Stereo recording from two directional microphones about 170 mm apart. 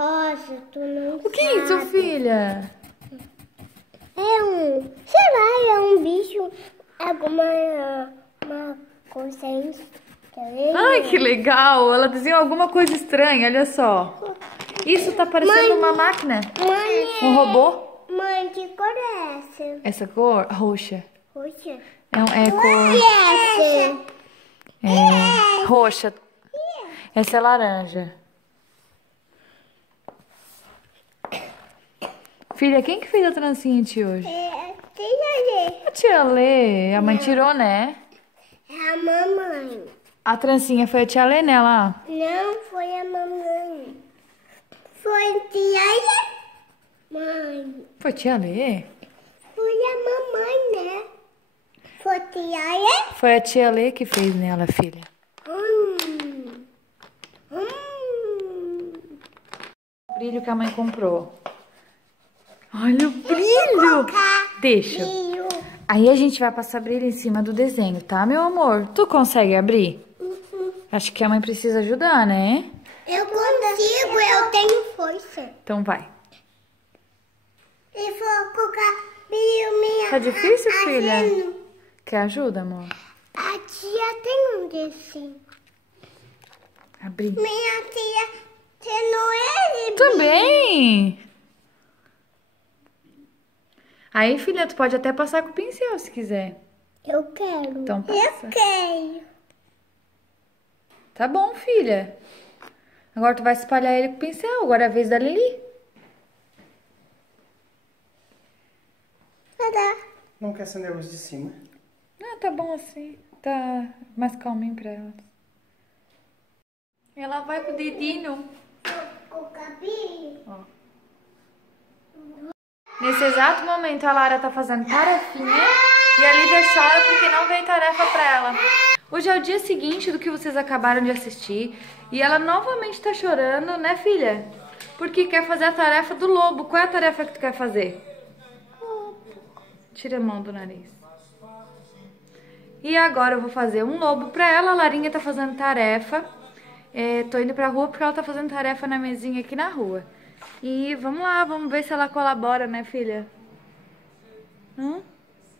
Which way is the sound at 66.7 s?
15° left (ahead or behind).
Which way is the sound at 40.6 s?
40° left (ahead or behind).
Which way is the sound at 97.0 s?
30° right (ahead or behind).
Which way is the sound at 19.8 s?
55° left (ahead or behind).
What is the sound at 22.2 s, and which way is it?
A woman's voice, 55° left (ahead or behind).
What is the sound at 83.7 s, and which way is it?
A child's voice, 5° right (ahead or behind).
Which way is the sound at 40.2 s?
25° left (ahead or behind).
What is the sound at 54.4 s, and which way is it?
A woman's voice, 65° left (ahead or behind).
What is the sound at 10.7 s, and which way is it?
A woman's voice, 5° left (ahead or behind).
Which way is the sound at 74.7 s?
20° right (ahead or behind).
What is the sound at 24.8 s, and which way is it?
Babbling, 40° left (ahead or behind).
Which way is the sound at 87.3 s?
50° left (ahead or behind).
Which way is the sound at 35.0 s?
10° left (ahead or behind).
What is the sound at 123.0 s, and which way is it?
A woman's voice, centre (ahead or behind).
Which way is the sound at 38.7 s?
45° right (ahead or behind).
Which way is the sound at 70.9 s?
40° left (ahead or behind).